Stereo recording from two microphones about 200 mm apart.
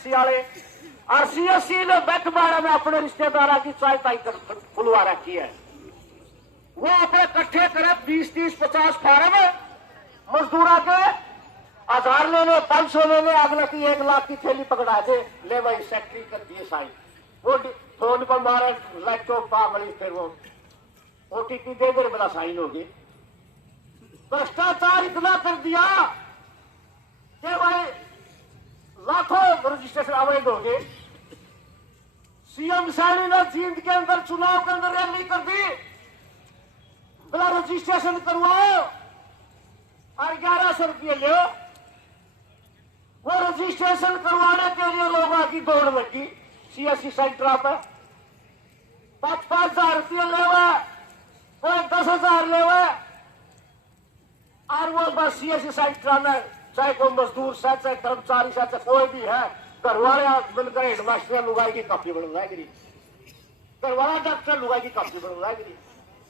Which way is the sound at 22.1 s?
20° left (ahead or behind).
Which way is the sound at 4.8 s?
40° right (ahead or behind).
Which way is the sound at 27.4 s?
15° left (ahead or behind).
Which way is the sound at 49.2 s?
20° left (ahead or behind).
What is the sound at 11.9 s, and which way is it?
A man's voice, centre (ahead or behind).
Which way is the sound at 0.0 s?
15° left (ahead or behind).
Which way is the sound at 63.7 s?
25° left (ahead or behind).